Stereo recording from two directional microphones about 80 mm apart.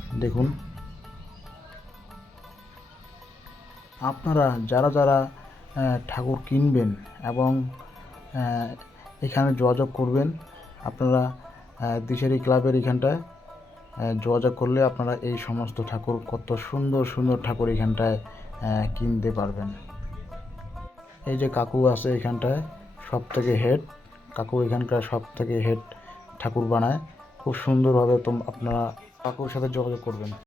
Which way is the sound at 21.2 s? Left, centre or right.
Left.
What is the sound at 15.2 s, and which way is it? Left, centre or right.
Speech, left.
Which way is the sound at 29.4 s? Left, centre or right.
Left.